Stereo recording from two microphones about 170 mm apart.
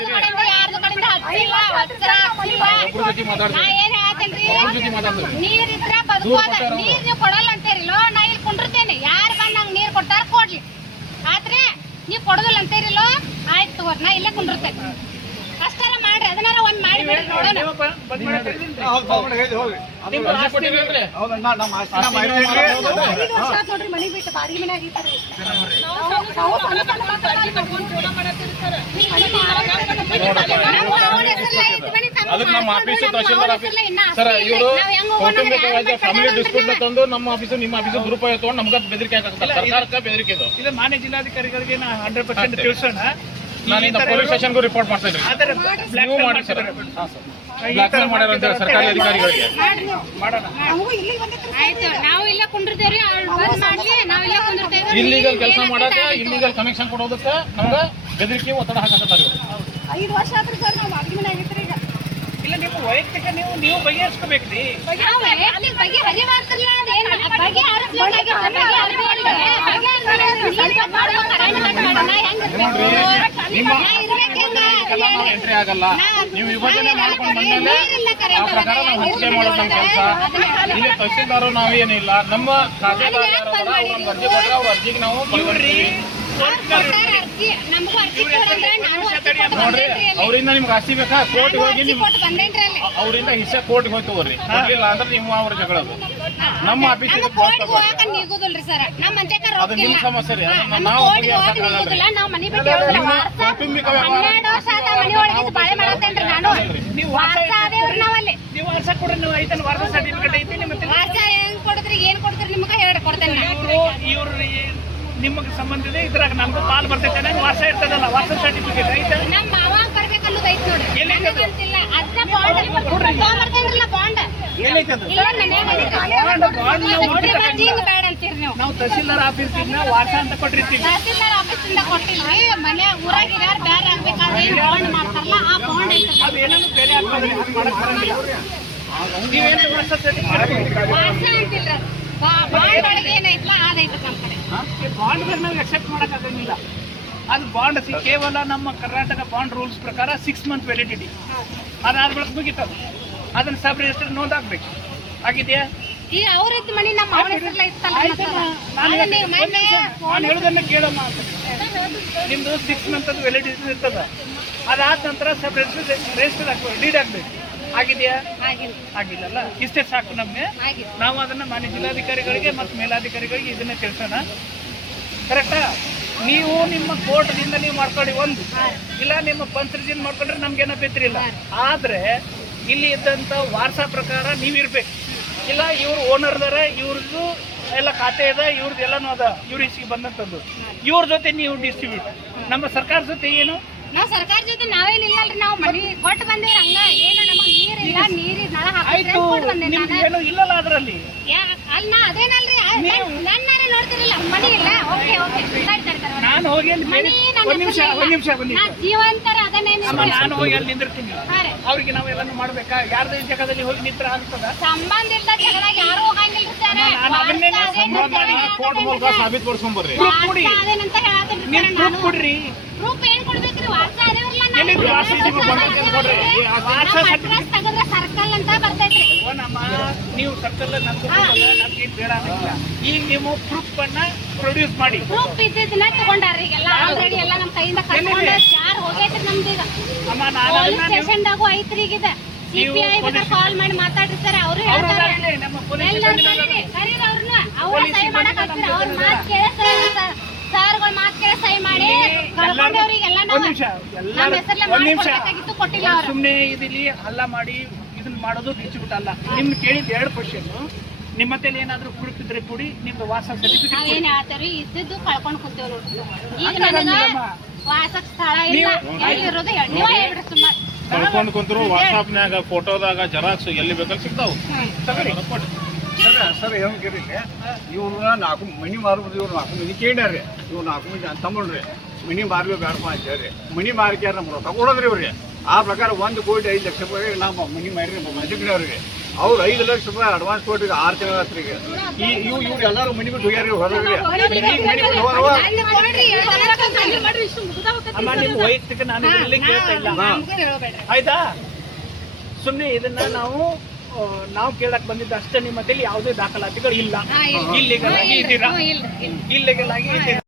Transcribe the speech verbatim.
ನೀರಿದ್ರ ಬದುಕೋದ ನೀರ್ ನೀವು ಕೊಡಲ್ಲ ಅಂತೀರಿಲ್ಲೋ ನಾ ಇಲ್ಲಿ ಕುಂಡಿರ್ತೇನೆ ಯಾರು ಬಂದ್ ನಂಗೆ ನೀರ್ ಕೊಟ್ಟಾರ ಕೊಡ್ಲಿ ಆದ್ರೆ ನೀವು ಕೊಡೋದಿಲ್ಲ ಅಂತೀರಿಲ್ಲೋ ಆಯ್ತು ತಗೋರ್ ನಾ ಇಲ್ಲೇ ಕುಂಡಿರ್ತೇನೆ ಅಷ್ಟಾರ ಮಾಡ್ರಿ ಅದನ್ನಾರ ಒಂದ್ ಮಾಡಿ ನೋಡೋಣ ನೋಡ್ರಿ ಮನಿ ಬಿಟ್ಟು ಬಾಡಿ ಮನೆ ಆಗಿರ್ತಾರೆ ಅದಕ್ಕೆ ನಮ್ಮ ಆಫೀಸು ತಹಶೀಲ್ದಾರ್ ಆಫೀಸ್ ಸರ್ ಇವರು ಕೌಟುಂಬಿಕ ಫ್ಯಾಮಿಲಿ ಡಿಸ್ಪ್ಯೂಟ್ ತಂದು ನಮ್ಮ ಆಫೀಸು ನಿಮ್ಮ ಆಫೀಸು ದುರುಪಯೋಗ ತಗೊಂಡು ನಮ್ಗೆ ಬೆದರಿಕೆ ಆಗ್ತದೆ ಸರ್ಕಾರಕ್ಕೆ ಬೆದರಿಕೆ ಇದು ಇದು ಮಾನ್ಯ ಜಿಲ್ಲಾಧಿಕಾರಿಗಳಿಗೆ ನಾ ಹಂಡ್ರೆಡ್ ಪರ್ಸೆಂಟ್ ತಿಳಿಸೋಣ ನಾನು ಇಂದ ಪೊಲೀಸ್ ಸ್ಟೇಷನ್ಗೂ ರಿಪೋರ್ಟ್ ಮಾಡ್ತಾ ಇದ್ದೀನಿ ನೀವು ಮಾಡಿ ಸರ್ ಹಾಂ ಸರ್ ಬ್ಲಾಕ್ ಮೇಲ್ ಮಾಡ್ಯಾರ ಅಂತ ಸರ್ಕಾರಿ ಅಧಿಕಾರಿಗಳಿಗೆ ಮಾಡೋಣ ಆಯ್ತು ನಾವು ಇಲ್ಲ ಕುಂಡಿರ್ತೇವ್ರಿ ಮಾಡ್ಲಿ ನಾವು ಇಲ್ಲ ಕುಂಡಿರ್ತೇವೆ ಇಲ್ಲಿಗಲ್ ಕೆಲಸ ಮಾಡಕ್ಕೆ ಇಲ್ಲಿಗಲ್ ಕನೆಕ್ಷನ್ ಕೊಡೋದಕ್ಕೆ ನಮ್ಗೆ ಬೆದರಿಕೆ ಒತ್ತಡ ಹಾಕಕತ್ತಾರೆ ಐದು ವರ್ಷ ಆದ್ರೂ ಸರ್ ನಾವು ಬಾಗಿ ಮನೆ ಆಗಿತ್ರಿ ಈಗ ಇಲ್ಲ ನೀವು ವೈಯಕ್ತಿಕ ನೀವು ನೀವು ಬಗೆಹರಿಸ್ಕೋಬೇಕ್ರಿ ಎಂಟ್ರಿ ಆಗಲ್ಲ ನೀವು ವಿಭಜನೆ ಮಾಡ್ಕೊಂಡು ಬಂದ್ಮೇಲೆ ಆ ಪ್ರಕಾರ ನಾವು ಹಂಚಿಕೆ ಮಾಡೋದು ನಮ್ಮ ಕೆಲಸ ಇಲ್ಲಿ ತಹಶೀಲ್ದಾರು ನಾವೇನಿಲ್ಲ ನಮ್ಮ ಖಾತೆದಾರ ನಮ್ಗೆ ಅರ್ಜಿ ಕೊಟ್ಟರೆ ಅವ್ರ ಅರ್ಜಿಗೆ ನಾವು ನೋಡ್ರಿ ಅವರಿಂದ ನಿಮ್ಗೆ ಆಸ್ತಿ ಬೇಕಾ ಕೋರ್ಟ್ ಹೋಗಿ ನಿಮ್ ಅವರಿಂದ ಹಿಸ್ಸೆ ಕೋರ್ಟ್ ಹೋಗಿ ತಗೋರಿ ಇಲ್ಲ ಅಂದ್ರೆ ನೀವು ಅವ್ರ ಜಗಳದು ನಮ್ಮ ಆಫೀಸ್ ಅದು ನಿಮ್ ಸಮಸ್ಯೆ ರೀ ನಾವು ಕೌಟುಂಬಿಕ ನಿಮಗೆ ಸಂಬಂಧಿಸಿದ ಇದ್ರಾಗ ನಮ್ದು ಪಾಲ್ ಬರ್ತೈತೆ ನಂಗೆ ವಾಸ ಇರ್ತದಲ್ಲ ವಾಸ ಸರ್ಟಿಫಿಕೇಟ್ ಐತೆ ನಮ್ಮ ಮಾವ ಬರ್ಬೇಕಲ್ಲೂ ಐತೆ ನೋಡಿ ಎಲ್ಲಿ ಅಂತಿಲ್ಲ ಅದನ್ನ ಬಾಂಡ್ ಬರ್ತೇನ್ರಲ್ಲ ಬಾಂಡ್ ಎಲ್ಲಿ ಐತೆ ಅದು ಇಲ್ಲ ಬಾಂಡ್ ಬಾಂಡ್ ನಾವು ಜೀಂಗ್ ಬೇಡ ಅಂತೀರಿ ನೀವು ನಾವು ತಹಶೀಲ್ದಾರ್ ಆಫೀಸ್ ಇಂದ ವಾಸ ಅಂತ ಕೊಟ್ಟಿರ್ತೀವಿ ತಹಶೀಲ್ದಾರ್ ಆಫೀಸ್ ಇಂದ ಕೊಟ್ಟಿಲ್ಲ ಮನೆ ಊರಾಗ ಯಾರು ಬೇರೆ ಆಗಬೇಕಾದ್ರೆ ಏನು ಬಾಂಡ್ ಮಾಡ್ತಾರಲ್ಲ ಆ ಬಾಂಡ್ ಐತೆ ಅದು ಏನನ್ನು ಬೇರೆ ಆಗ್ತದೆ ಮಾಡಕ್ಕೆ ಬರಂಗಿಲ್ಲ ನೀವೇನು ವಾಸ ಸರ್ಟಿಫಿಕೇಟ್ ವಾಸ ಅಂತಿಲ್ಲ ಬಾಂಡ್ ಒಳಗೆ ಏನೈತಲ್ಲ ಅದೈತೆ ನಮ್ಮ ಕಡೆ ಬಾಂಡ್ ಮೇಲೆ ನಾವು ಅಕ್ಸೆಪ್ಟ್ ಮಾಡೋಕ್ಕಾಗಂಗಿಲ್ಲ ಅದು ಬಾಂಡ್ ಕೇವಲ ನಮ್ಮ ಕರ್ನಾಟಕ ಬಾಂಡ್ ರೂಲ್ಸ್ ಪ್ರಕಾರ ಸಿಕ್ಸ್ ಮಂತ್ ವ್ಯಾಲಿಡಿಟಿ ಅದಾದ ಬಳಿಕ ಮುಗಿತದೆ ಅದನ್ನ ಸಬ್ ರಿಜಿಸ್ಟರ್ ನೋಂದಾಗಬೇಕು ಆಗಿದೆಯಾ ಈಗ ಅವ್ರದ್ದು ಮನೆ ನಮ್ಮ ಅವನ ಹೆಸರಲ್ಲೇ ಇತ್ತಲ್ಲ ನಾನು ಹೇಳೋದನ್ನ ಕೇಳಮ್ಮ ಅಂತ ನಿಮ್ಮದು ಸಿಕ್ಸ್ ಮಂತ್ ಅದು ವ್ಯಾಲಿಡಿಟಿ ಇರ್ತದೆ ಅದಾದ ನಂತರ ಸಬ್ ರಿಜಿಸ್ಟರ್ ರಿಜಿಸ್ಟರ್ ಆಗ್ಬೇಕು ಡೀಡ್ ಆಗಬೇಕು ಆಗಿದೆಯಾ ಆಗಿಲ್ಲಲ್ಲ ಇಷ್ಟೇ ಸಾಕು ನಮಗೆ ನಾವು ಅದನ್ನ ಮಾನ್ಯ ಜಿಲ್ಲಾಧಿಕಾರಿಗಳಿಗೆ ಮತ್ತು ಮೇಲಾಧಿಕಾರಿಗಳಿಗೆ ಇದನ್ನ ತಿಳಿಸೋಣ ಕರೆಕ್ಟಾ? ನೀವು ನಿಮ್ಮ ಕೋರ್ಟ್ದಿಂದ ನೀವು ಮಾಡ್ಕೊಳ್ಳಿ ಒಂದು, ಇಲ್ಲ ನಿಮ್ಮ ಪಂಚದಿಂದ ಮಾಡ್ಕೊಂಡ್ರೆ ನಮ್ಗೇನೋ ಬೇತ್ರಿಲ್ಲ. ಆದರೆ ಇಲ್ಲಿ ಇದ್ದಂಥ ವಾರಸ ಪ್ರಕಾರ ನೀವಿರ್ಬೇಕು. ಇಲ್ಲ ಇವ್ರು ಓನರ್ದಾರ, ಇವ್ರದ್ದು ಎಲ್ಲ ಖಾತೆ ಇದೆ, ಇವ್ರದ್ದು ಎಲ್ಲನೂ ಅದ, ಇವ್ರ ಇಸಿಗೆ ಬಂದಂಥದ್ದು. ಇವ್ರ ಜೊತೆ ನೀವು ಡಿಸ್ಟ್ರಿಬ್ಯೂಟ್, ನಮ್ಮ ಸರ್ಕಾರ ಜೊತೆ ಏನು? ನಾವು ಸರ್ಕಾರ ಜೊತೆ ನಾವೇನಿಲ್ಲ, ನಾವು ಮನೆ ಕೊಟ್ಟು ಬಂದೇವ್ರಿ. ಹಂಗ ಏನು ನಮಗೆ ನೀರಿಲ್ಲ, ನೀರಿ ನಳ ಆಯ್ತು ನಿಮ್ಗೇನು ಇಲ್ಲಲ್ಲ ಅದರಲ್ಲಿ. ಅಲ್ಲ ಅದೇನಲ್ರಿ, ನನ್ನಾರೆ ನೋಡ್ತಿರಲಿಲ್ಲ, ಮನಿ ಇಲ್ಲ. ಓಕೆ ಓಕೆ ನಾನು ಹೋಗಿ ಅಲ್ಲಿ ಒಂದು ನಿಮಿಷ ಒಂದು ನಿಮಿಷ ಬಂದಿ ಜೀವಂತರ ಅದನ್ನೇನು ನಾನು ಹೋಗಿ ಅಲ್ಲಿ ನಿಂದಿರ್ತೀನಿ. ಅವ್ರಿಗೆ ನಾವೆಲ್ಲನೂ ಮಾಡ್ಬೇಕಾ? ಯಾರ್ದು ಜಾಗದಲ್ಲಿ ಹೋಗಿ ನಿಂತ್ರ ಆಗ್ತದ? ಸಂಬಂಧ ಇಲ್ಲ ಜಾಗದಾಗ ಯಾರು ಹೋಗಂಗಿಲ್ಲ ಸರ್. ಅದನ್ನೇ ಸಂಬಂಧ ಮಾಡಿ ಕೋರ್ಟ್ ಮೂಲಕ ಸಾಬೀತುಪಡಿಸ್ಕೊಂಬರ್ರಿ. ಅದೇನಂತ ಹೇಳತ್ತೀನಿ, ನೀವು ಪ್ರೂಫ್ ಕೊಡ್ರಿ. ಪ್ರೂಫ್ ಏನು ಕೊಡ್ಬೇಕ್ರಿ? ವಾಸ ಅದೇವಲ್ಲ, ನಾನು ವಾಸ ಸರ್ಕಲ್ ತಗದ್ರೆ ಸರ್ಕಲ್ ಅಂತ ಬರ್ತೈತ್ರಿ. ನಮ್ಮ ನೀವು ಸರ್ಕಲ್ ನಮ್ಗೆ ನಮ್ಗೆ ಬೇಡ ಅನ್ನಂಗಿಲ್ಲ. ಈಗ ನೀವು ಪ್ರೂಫ್ ಅನ್ನ ಪ್ರೊಡ್ಯೂಸ್ ಮಾಡಿ. ಪ್ರೂಫ್ ಇದ್ದಿದ್ದನ್ನ ತಗೊಂಡಾರ್ರಿ, ಎಲ್ಲ ಆಲ್ರೆಡಿ ಎಲ್ಲ ನಮ್ಮ ಕೈಯಿಂದ ಕಟ್ಕೊಂಡು ಯಾರು ಹೋಗೈತ್ರಿ ನಮ್ದು. ಈಗ ಪೊಲೀಸ್ ಸ್ಟೇಷನ್ದಾಗೂ ಐತ್ರಿ. ಈಗ ಸಿಪಿಐ ಕಾಲ್ ಮಾಡಿ ಮಾತಾಡಿರ್ತಾರೆ, ಅವರು ಹೇಳ್ತಾರೆ ಕರೀರಿ ಅವ್ರನ್ನ. ಅವ್ರ ಸಹಿ ಮಾಡಕ್ ಹಾಕ್ತಾರೆ, ಅವ್ರ ಮಾತು ಕೇಳಿಸ್ತಾರೆ ಸಾರ್ಗಳು ಮಾತು ಕೇಳಿ ಸಹಿ ಮಾಡಿ ಕಳ್ಕೊಂಡವ್ರಿಗೆಲ್ಲ ನಮ್ಮ ಹೆಸರಲ್ಲೇ ಮಾಡ್ಕೊಡ್ಬೇಕಾಗಿತ್ತು, ಕೊಟ್ಟಿಲ್ಲ ಅವ್ರು. ಸುಮ್ಮನೆ ಇದಿಲ್ಲಿ ಹಲ್ಲ ಮಾಡಿ ಇದನ್ನ ಮಾಡೋದು ಡಿಸ್ಟ್ರಿಬ್ಯೂಟ್ ಅಲ್ಲ. ನಿಮ್ಗೆ ಕೇಳಿದ ಎರಡು ಕ್ವಶನ್, ನಿಮ್ಮ ಹತ್ತಲ್ಲಿ ಏನಾದ್ರು ಪ್ರೂಫ್ ಇದ್ರೆ ಕೊಡಿ, ನಿಮ್ದು ವಾಸ ಸರ್ಟಿಫಿಕೇಟ್. ನಾವೇನ್ ಹೇಳ್ತೇವ್ರಿ, ಇದ್ದಿದ್ದು ಕಳ್ಕೊಂಡು ಕುಂತೇವ್ ನೋಡ್ರಿ. ಈಗ ನನಗ ವಾಸಕ್ ಸ್ಥಳ ಇಲ್ಲ, ಹೇಳಿರೋದು ನೀವ ಹೇಳ್ಬಿಡ್ರಿ. ಸುಮ್ಮನೆ ಕಳ್ಕೊಂಡು ಕುಂತರು ವಾಟ್ಸಾಪ್ನ್ಯಾಗ ಫೋಟೋದಾಗ ಜೆರಾಕ್ಸ್ ಎಲ್ಲಿ ಬೇಕಲ್ಲಿ ಸಿಗ್ತಾವ. ಸರ್ ಹೆಂಗಿರಿ, ಇವ್ರ ನಾಲ್ಕು ಮನಿ ಮಾರ್ಬೋದು, ಇವ್ರು ನಾಲ್ಕು ಮನಿ ಕೇಳ್ಯಾರ್ರಿ. ಇವ್ರು ನಾಲ್ಕು ಮನಿ ಅಂತಂಬಳ್ರಿ ಮನಿ ಮಾರ್ಬೇ ಬೇಡಪ್ಪ ಅಂತ ಹೇಳ್ರಿ. ಮನಿ ಮಾರಿಕ್ಯಾರ ನಮ್ಮ ರೊಕ್ಕ ಕೊಡೋದ್ರಿ ಇವ್ರಿಗೆ. ಆ ಪ್ರಕಾರ ಒಂದು ಕೋಟಿ ಐದು ಲಕ್ಷ ರೂಪಾಯಿ ನಾವು ಮನಿ ಮಾರಿ ಮಂದಿಗೆ ಅವ್ರಿಗೆ. ಅವ್ರು ಐದು ಲಕ್ಷ ರೂಪಾಯಿ ಅಡ್ವಾನ್ಸ್ ಕೊಟ್ಟಿಗೆ ಆರು ತಿಂಗಳ ಹತ್ರಿಗೆ. ಈ ಇವ್ ಇವ್ರು ಎಲ್ಲರೂ ಮನಿ ಬಿಟ್ಟು ಹೋಗ್ಯಾರ್ರಿ ಹೊರಗ್ರಿ. ಅಮ್ಮ ನಿಮ್ಮ ವೈಯಕ್ತಿಕ ನಾನು ಕೇಳ್ತಾ ಇಲ್ಲ ಆಯ್ತಾ? ಸುಮ್ಮನೆ ಇದನ್ನ ನಾವು ನಾವು ಕೇಳಕ್ ಬಂದಿದ್ದ ಅಷ್ಟೇ. ನಿಮ್ಮ ಹತ್ತಲ್ಲಿ ಯಾವುದೇ ದಾಖಲಾತಿಗಳು ಇಲ್ಲ, ಇಲ್ಲಿಗಲ್ ಆಗಿ ಇದ್ದೀರಾ, ಇಲ್ಲಿಗಲ್ ಆಗಿ ಇದ್ದೀರಾ.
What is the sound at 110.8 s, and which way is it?
Vehicle, 55° left (ahead or behind).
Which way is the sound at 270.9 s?
20° right (ahead or behind).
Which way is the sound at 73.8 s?
45° left (ahead or behind).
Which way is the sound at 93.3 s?
20° right (ahead or behind).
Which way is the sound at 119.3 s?
60° left (ahead or behind).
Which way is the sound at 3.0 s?
15° right (ahead or behind).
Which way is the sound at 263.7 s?
35° left (ahead or behind).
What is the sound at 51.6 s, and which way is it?
Speech, 70° left (ahead or behind).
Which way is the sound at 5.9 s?
30° left (ahead or behind).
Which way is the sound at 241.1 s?
30° left (ahead or behind).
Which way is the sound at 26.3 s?
30° left (ahead or behind).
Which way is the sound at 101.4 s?
45° left (ahead or behind).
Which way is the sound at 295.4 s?
55° left (ahead or behind).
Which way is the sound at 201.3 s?
45° left (ahead or behind).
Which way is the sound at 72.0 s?
35° left (ahead or behind).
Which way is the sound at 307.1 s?
55° left (ahead or behind).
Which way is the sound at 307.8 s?
70° left (ahead or behind).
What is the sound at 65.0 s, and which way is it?
Speech, 60° left (ahead or behind).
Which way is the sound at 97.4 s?
50° left (ahead or behind).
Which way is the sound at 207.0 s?
25° left (ahead or behind).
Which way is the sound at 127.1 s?
50° left (ahead or behind).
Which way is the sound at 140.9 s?
55° left (ahead or behind).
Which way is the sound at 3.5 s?
30° left (ahead or behind).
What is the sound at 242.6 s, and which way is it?
Speech, 40° left (ahead or behind).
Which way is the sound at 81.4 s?
10° right (ahead or behind).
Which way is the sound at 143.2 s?
45° left (ahead or behind).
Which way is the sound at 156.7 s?
15° left (ahead or behind).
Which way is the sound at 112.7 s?
55° left (ahead or behind).